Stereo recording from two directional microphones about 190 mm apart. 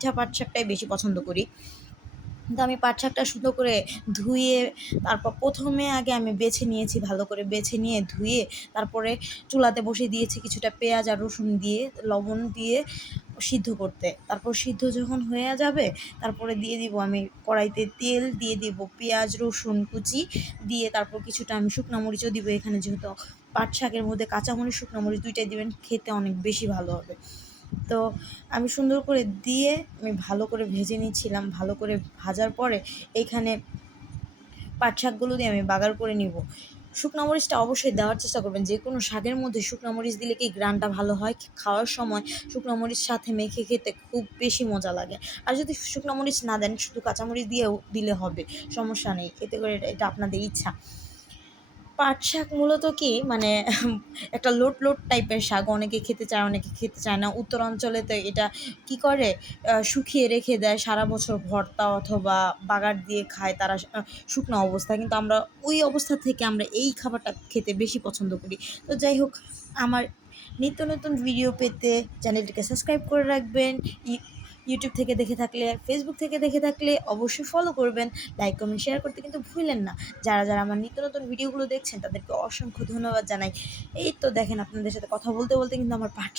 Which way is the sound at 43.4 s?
Centre (ahead or behind).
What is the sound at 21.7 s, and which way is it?
Speech, 5° right (ahead or behind).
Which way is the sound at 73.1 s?
Centre (ahead or behind).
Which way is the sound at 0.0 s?
Centre (ahead or behind).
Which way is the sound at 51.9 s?
Centre (ahead or behind).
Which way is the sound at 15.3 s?
5° right (ahead or behind).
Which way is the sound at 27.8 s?
10° right (ahead or behind).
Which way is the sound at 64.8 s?
Centre (ahead or behind).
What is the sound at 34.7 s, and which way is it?
Speech, 5° right (ahead or behind).